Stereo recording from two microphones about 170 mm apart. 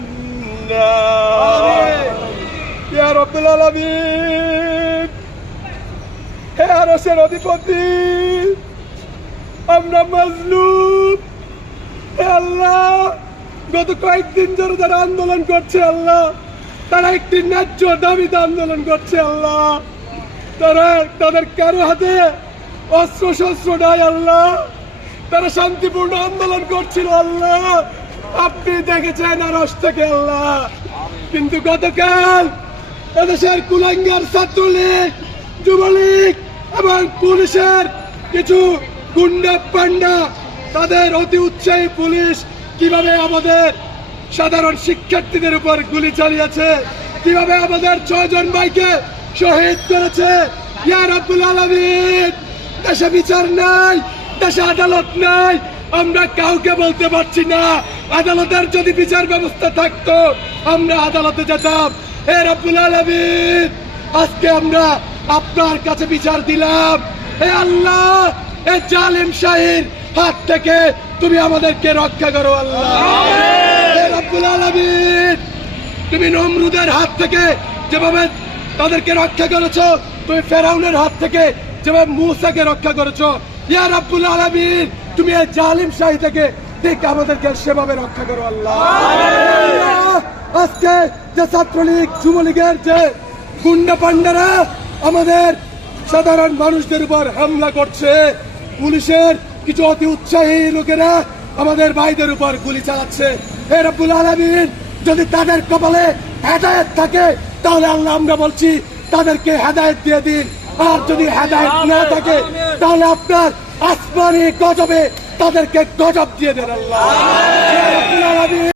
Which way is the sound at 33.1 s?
25° right (ahead or behind).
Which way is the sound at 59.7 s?
25° right (ahead or behind).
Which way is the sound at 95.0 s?
20° right (ahead or behind).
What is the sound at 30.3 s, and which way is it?
Speech, 15° right (ahead or behind).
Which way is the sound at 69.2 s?
20° right (ahead or behind).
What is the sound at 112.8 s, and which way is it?
Speech, 15° right (ahead or behind).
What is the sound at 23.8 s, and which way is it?
A man's voice, 25° right (ahead or behind).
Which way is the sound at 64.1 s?
20° right (ahead or behind).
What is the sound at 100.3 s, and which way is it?
A man's voice, 25° right (ahead or behind).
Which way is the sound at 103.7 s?
20° right (ahead or behind).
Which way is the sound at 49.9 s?
20° right (ahead or behind).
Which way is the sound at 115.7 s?
15° right (ahead or behind).